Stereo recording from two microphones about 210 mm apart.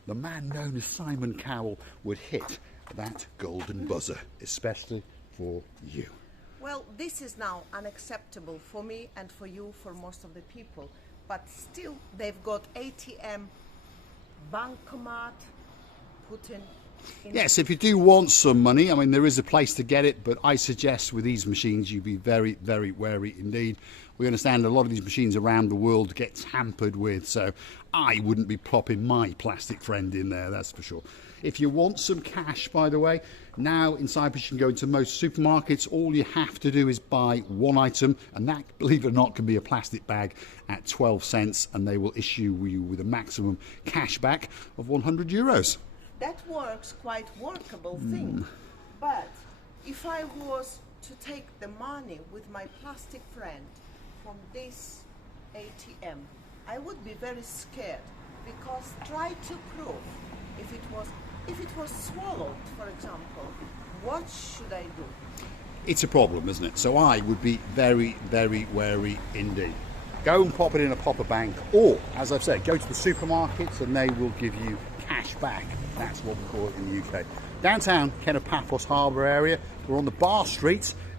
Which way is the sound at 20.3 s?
55° left (ahead or behind).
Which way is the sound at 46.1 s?
Centre (ahead or behind).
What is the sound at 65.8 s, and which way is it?
Speech, 45° left (ahead or behind).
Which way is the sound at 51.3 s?
Centre (ahead or behind).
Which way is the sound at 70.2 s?
10° right (ahead or behind).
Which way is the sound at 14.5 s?
5° right (ahead or behind).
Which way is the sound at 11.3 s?
Centre (ahead or behind).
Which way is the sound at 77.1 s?
10° right (ahead or behind).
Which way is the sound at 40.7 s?
55° left (ahead or behind).